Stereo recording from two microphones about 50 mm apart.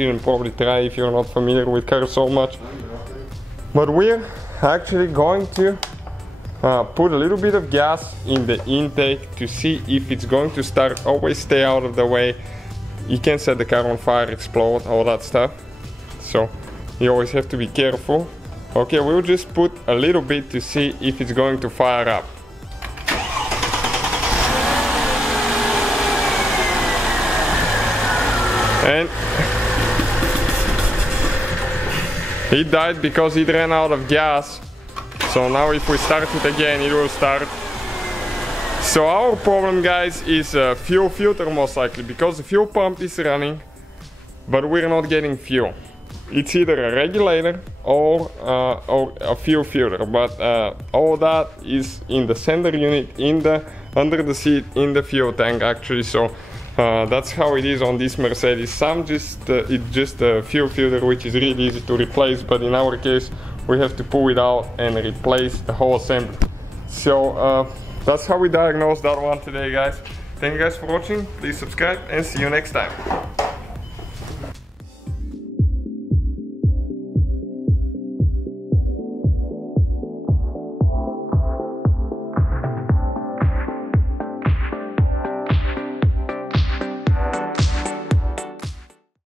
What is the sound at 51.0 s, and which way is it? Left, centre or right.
Speech, centre.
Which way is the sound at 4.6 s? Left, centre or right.
Right.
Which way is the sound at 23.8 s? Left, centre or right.
Centre.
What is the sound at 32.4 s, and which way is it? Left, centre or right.
Speech, centre.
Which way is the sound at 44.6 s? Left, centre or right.
Centre.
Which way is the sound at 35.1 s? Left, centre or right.
Centre.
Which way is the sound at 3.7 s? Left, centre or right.
Right.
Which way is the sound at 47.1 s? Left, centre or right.
Centre.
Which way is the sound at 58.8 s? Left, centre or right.
Right.